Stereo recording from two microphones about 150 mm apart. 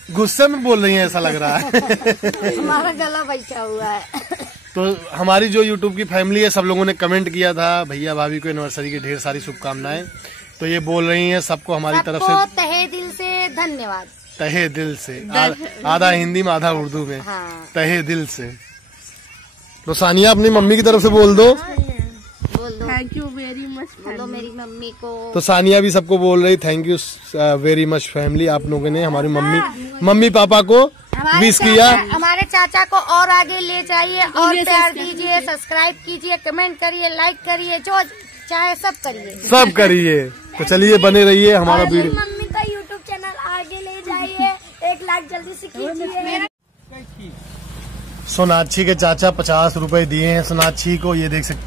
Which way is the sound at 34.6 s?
25° left (ahead or behind).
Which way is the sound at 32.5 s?
25° left (ahead or behind).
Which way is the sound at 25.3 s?
40° left (ahead or behind).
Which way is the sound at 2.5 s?
30° left (ahead or behind).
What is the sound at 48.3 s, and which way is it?
Speech, 25° right (ahead or behind).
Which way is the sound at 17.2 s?
20° left (ahead or behind).